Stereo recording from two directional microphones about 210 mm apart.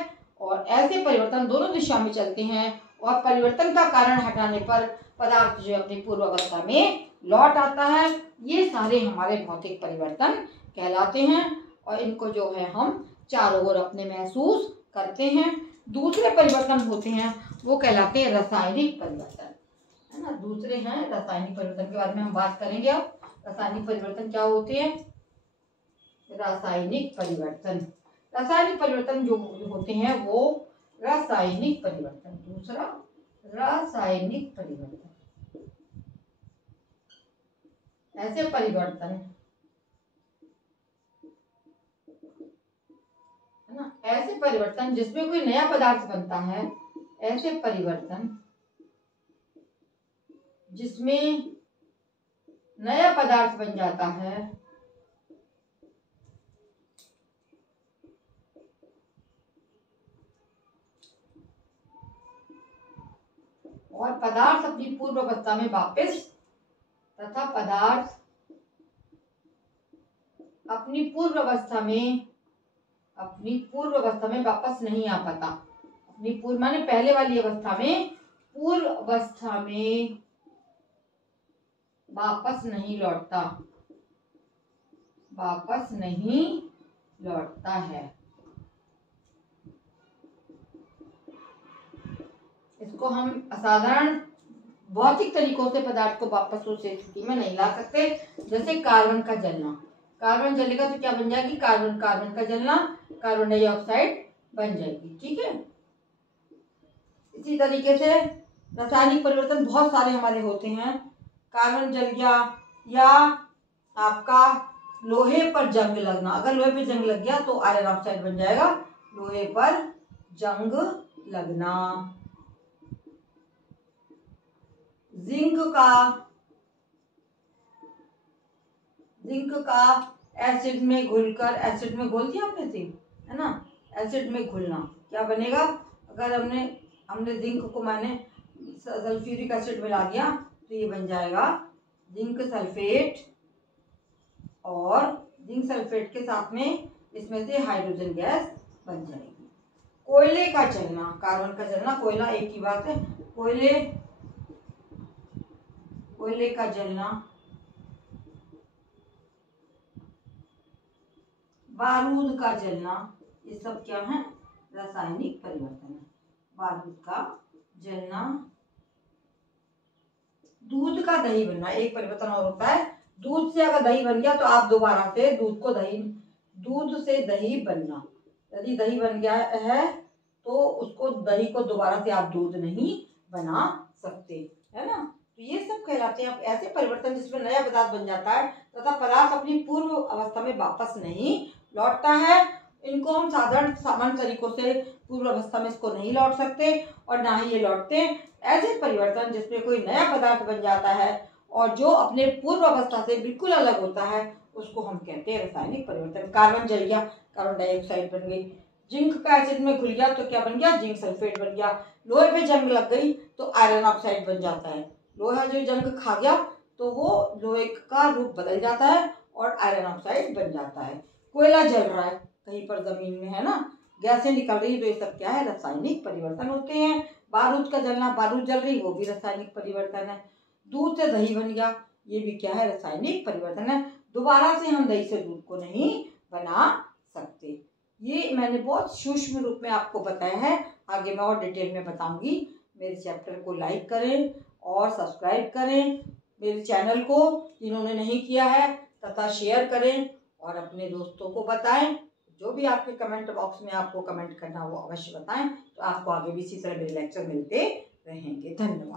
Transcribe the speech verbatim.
और ऐसे परिवर्तन दोनों दिशा में चलते हैं और परिवर्तन का कारण हटाने पर पदार्थ जो अपनी पूर्व अवस्था में लौट आता है। ये सारे हमारे भौतिक परिवर्तन कहलाते हैं और इनको जो है हम चारों ओर अपने महसूस करते हैं। दूसरे परिवर्तन होते हैं वो कहलाते हैं रासायनिक परिवर्तन, है ना। दूसरे हैं रासायनिक परिवर्तन के बारे में हम बात करेंगे। अब रासायनिक परिवर्तन क्या होते हैं? रासायनिक परिवर्तन रासायनिक परिवर्तन जो होते हैं वो रासायनिक परिवर्तन दूसरा रासायनिक परिवर्तन ऐसे परिवर्तन, है ना, ऐसे परिवर्तन जिसमें कोई नया पदार्थ बनता है, ऐसे परिवर्तन जिसमें नया पदार्थ बन जाता है, और पदार्थ अपनी पूर्व अवस्था में वापस तथा पदार्थ अपनी पूर्व अवस्था में अपनी पूर्व अवस्था में वापस नहीं आ पाता। अपनी पूर्व माने पहले वाली अवस्था में पूर्व अवस्था में वापस नहीं लौटता वापस नहीं लौटता है। इसको हम असाधारण भौतिक तरीकों से पदार्थ को वापस उस स्थिति में नहीं ला सकते। जैसे कार्बन का जलना, कार्बन जलेगा तो क्या बन जाएगी? कार्बन कार्बन का जलना कार्बन डाइऑक्साइड बन जाएगी, ठीक है। इसी तरीके से रासायनिक परिवर्तन बहुत सारे हमारे होते हैं। कार्बन जल गया या आपका लोहे पर जंग लगना, अगर लोहे पर जंग लग गया तो आयरन ऑक्साइड बन जाएगा। लोहे पर जंग लगना, जिंक का जिंक का एसिड में घुलकर, एसिड में घोल दिया आपने जिंक, है ना, एसिड में घुलना क्या बनेगा? अगर हमने हमने जिंक को माने सल्फ्यूरिक एसिड मिला दिया तो ये बन जाएगा जिंक सल्फेट, और जिंक सल्फेट के साथ में इसमें से हाइड्रोजन गैस बन जाएगी। कोयले का जलना, कार्बन का जलना, कोयला एक ही बात है। कोयले कोयले का जलना, बारूद का जलना, ये सब क्या है? रासायनिक परिवर्तन है। बारूद का जलना, दूध का दही बनना, एक परिवर्तन और होता है। दूध से अगर दही बन गया तो आप दोबारा से दूध को दही दूध से दही बनना, यदि दही बन गया है तो उसको दही को दोबारा से आप दूध नहीं बना सकते, है ना। तो ये सब कहलाते हैं ऐसे परिवर्तन जिसमें नया पदार्थ बन जाता है तथा पदार्थ अपनी पूर्व अवस्था में वापस नहीं लौटता है। इनको हम साधारण सामान्य तरीकों से पूर्व अवस्था में इसको नहीं लौट सकते और ना ही ये लौटते। ऐसे परिवर्तन जिसमें कोई नया पदार्थ बन जाता है और जो अपने पूर्व अवस्था से बिल्कुल अलग होता है उसको हम कहते हैं रासायनिक परिवर्तन। कार्बन जल गया, कार्बन डाइऑक्साइड बन गई। जिंक का एसिड में घुल गया तो क्या बन गया? जिंक सल्फेट बन गया। लोहे पे जंग लग गई तो आयरन ऑक्साइड बन जाता है। लोहा जो जंग खा गया तो वो लोहे का रूप बदल जाता है और आयरन ऑक्साइड बन जाता है। कोयला जल रहा है कहीं पर जमीन में, है ना, गैसें निकल रही, तो ये सब क्या है? रासायनिक परिवर्तन होते हैं। बारूद का जलना, बारूद जल रही, वो भी रासायनिक परिवर्तन है। दूध से दही बन गया, ये भी क्या है? रासायनिक परिवर्तन है। दोबारा से हम दही से दूध को नहीं बना सकते। ये मैंने बहुत सूक्ष्म रूप में आपको बताया है, आगे मैं और डिटेल में बताऊंगी। मेरे चैप्टर को लाइक करें और सब्सक्राइब करें मेरे चैनल को जिन्होंने नहीं किया है, तथा शेयर करें और अपने दोस्तों को बताएं। जो भी आपके कमेंट बॉक्स में आपको कमेंट करना वो अवश्य बताएं, तो आपको आगे भी इसी तरह मेरे लेक्चर मिलते रहेंगे। धन्यवाद।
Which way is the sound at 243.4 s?
15° left (ahead or behind).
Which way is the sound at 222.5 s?
20° left (ahead or behind).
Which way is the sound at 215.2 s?
20° left (ahead or behind).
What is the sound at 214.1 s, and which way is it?
Speech, 20° left (ahead or behind).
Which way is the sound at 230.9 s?
20° left (ahead or behind).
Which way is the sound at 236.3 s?
20° left (ahead or behind).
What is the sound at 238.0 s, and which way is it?
Speech, 15° left (ahead or behind).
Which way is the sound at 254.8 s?
15° left (ahead or behind).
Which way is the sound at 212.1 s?
20° left (ahead or behind).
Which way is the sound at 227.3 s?
15° left (ahead or behind).